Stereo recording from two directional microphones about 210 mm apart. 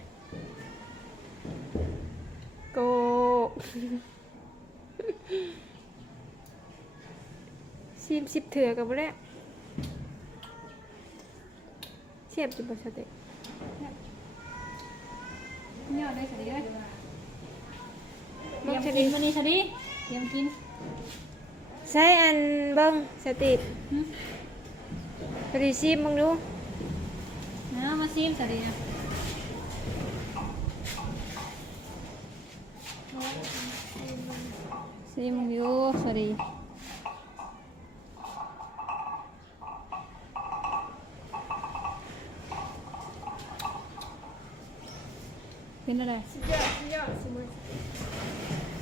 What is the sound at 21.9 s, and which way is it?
A woman's voice, 15° right (ahead or behind).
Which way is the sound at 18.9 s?
15° right (ahead or behind).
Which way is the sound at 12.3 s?
5° right (ahead or behind).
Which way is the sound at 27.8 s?
25° right (ahead or behind).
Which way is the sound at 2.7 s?
10° right (ahead or behind).